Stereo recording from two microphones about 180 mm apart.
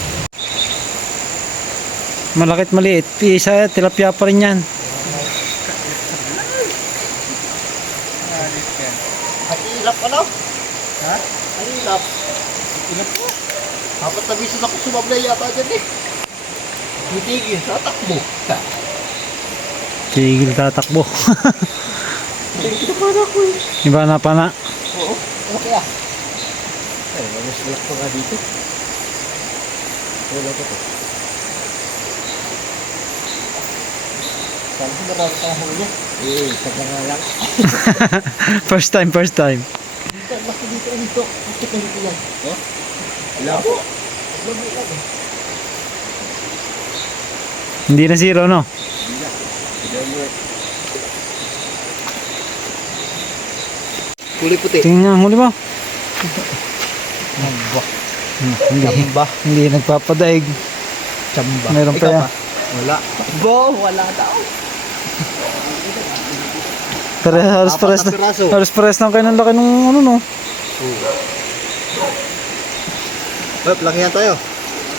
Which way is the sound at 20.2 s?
10° left (ahead or behind).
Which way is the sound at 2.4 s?
Centre (ahead or behind).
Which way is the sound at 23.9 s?
5° right (ahead or behind).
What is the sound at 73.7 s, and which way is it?
Speech, 20° right (ahead or behind).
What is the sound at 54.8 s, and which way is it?
Speech, 5° left (ahead or behind).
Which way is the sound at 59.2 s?
25° left (ahead or behind).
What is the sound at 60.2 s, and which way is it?
Speech, 5° left (ahead or behind).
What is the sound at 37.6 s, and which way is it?
Speech, 10° left (ahead or behind).